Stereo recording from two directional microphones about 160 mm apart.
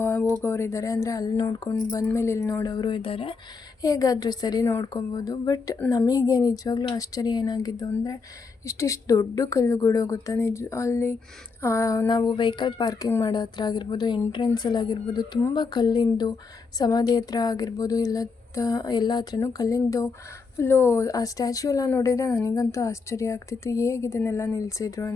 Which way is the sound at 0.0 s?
15° left (ahead or behind).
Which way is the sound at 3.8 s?
20° left (ahead or behind).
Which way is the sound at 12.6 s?
25° left (ahead or behind).